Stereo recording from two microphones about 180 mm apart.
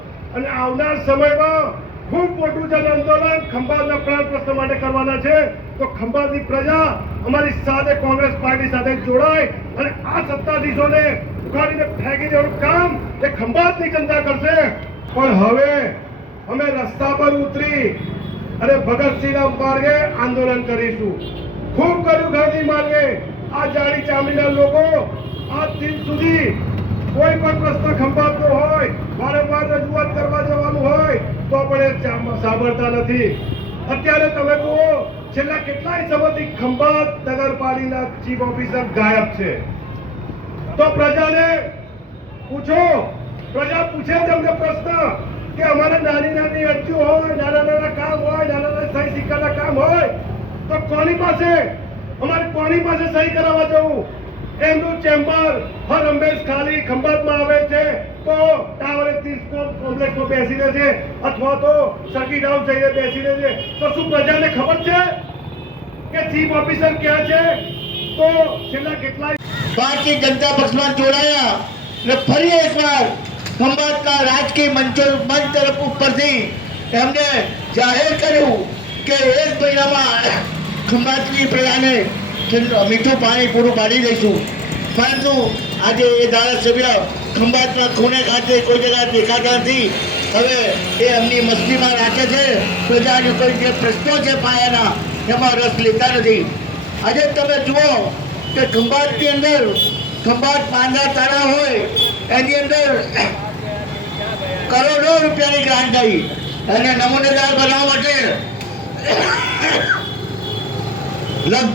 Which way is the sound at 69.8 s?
50° left (ahead or behind).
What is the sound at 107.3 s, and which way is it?
A man's voice, 65° left (ahead or behind).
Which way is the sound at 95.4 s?
55° left (ahead or behind).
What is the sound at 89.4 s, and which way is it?
A man's voice, 40° left (ahead or behind).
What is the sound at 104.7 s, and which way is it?
A man's voice, 55° left (ahead or behind).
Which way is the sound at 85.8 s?
45° left (ahead or behind).